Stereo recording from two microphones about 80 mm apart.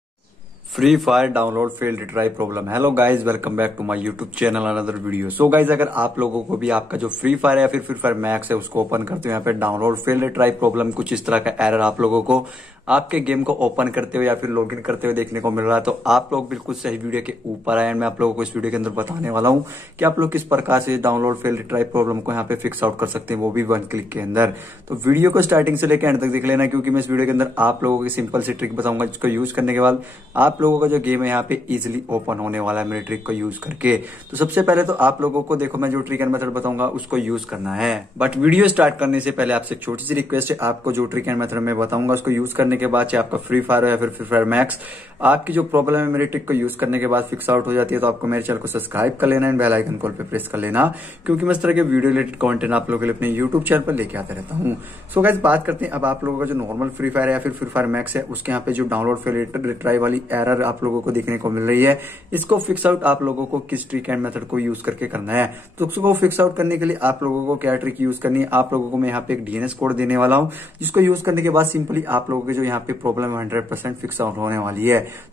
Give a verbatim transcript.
Free fire download failed retry problem. Hello guys, welcome back to my YouTube channel another video. So guys, अगर आप लोगों को भी आपका जो फ्री फायर या फिर फ्री फायर मैक्स है उसको ओपन करते हो यहाँ पे डाउनलोड फेल्ड रिट्राई प्रॉब्लम, कुछ इस तरह का एरर आप लोगों को आपके गेम को ओपन करते हुए या फिर लॉगिन करते हुए देखने को मिल रहा है, तो आप लोग बिल्कुल सही वीडियो के ऊपर आए। मैं आप लोगों को इस वीडियो के अंदर बताने वाला हूं कि आप लोग किस प्रकार से डाउनलोड फेल्ड रिट्राई प्रॉब्लम को यहाँ पे फिक्स आउट कर सकते हैं, वो भी वन क्लिक के अंदर। तो वीडियो को स्टार्टिंग से लेकर एंड तक देख लेना, क्योंकि मैं इस वीडियो के अंदर आप लोगों की सिंपल सी ट्रिक बताऊंगा, जिसको यूज करने के बाद आप लोगों का जो गेम है यहाँ पे इजिली ओपन होने वाला है मेरी ट्रिक को यूज करके। तो सबसे पहले तो आप लोगों को देखो, मैं जो ट्रिक एंड मेथड बताऊंगा उसको यूज करना है। बट वीडियो स्टार्ट करने से पहले आपसे एक छोटी सी रिक्वेस्ट है, आपको जो ट्रिक एंड मेथड मैं बताऊंगा उसको यूज करने के बाद चाहे आपका फ्री फायर या फिर फ्री फायर मैक्स, आपकी जो प्रॉब्लम है मेरी ट्रिक को यूज करने के बाद फिक्स आउट हो जाती है, तो आपको मेरे चैनल को सब्सक्राइब कर लेना एंड बेल आइकन कॉल पे प्रेस कर लेना, क्योंकि मैं इस तरह के वीडियो रिलेटेड कंटेंट आप लोगों के लिए अपने यूट्यूब चैनल पर लेके आता रहता हूँ। सो गाइस, बात करते हैं अब आप लोगों का जो नॉर्मल फ्री फायर या फिर फ्री फायर मैक्स है उसके यहाँ पे जो डाउनलोड फेल्ड रिट्राई वाली एरर आप लोगों को देखने को मिल रही है, इसको फिक्स आउट आप लोगों को किस ट्रिक एंड मेथड को यूज करके करना है। तो उसको फिक्स आउट करने के लिए आप लोगों को क्या ट्रिक यूज करनी है, आप लोगों को मैं यहाँ पे एक डीएनएस कोड देने वाला हूँ, जिसको यूज करने के बाद सिंपली आप लोगों के जो यहाँ पे problem hundred percent fix out होने वाली है।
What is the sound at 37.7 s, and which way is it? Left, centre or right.
A man's voice, centre.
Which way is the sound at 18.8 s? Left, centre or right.
Right.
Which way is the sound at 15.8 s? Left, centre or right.
Centre.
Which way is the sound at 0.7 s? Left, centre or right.
Centre.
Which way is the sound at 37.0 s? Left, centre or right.
Centre.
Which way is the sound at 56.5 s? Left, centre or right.
Right.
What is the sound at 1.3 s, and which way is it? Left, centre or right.
A man's voice, right.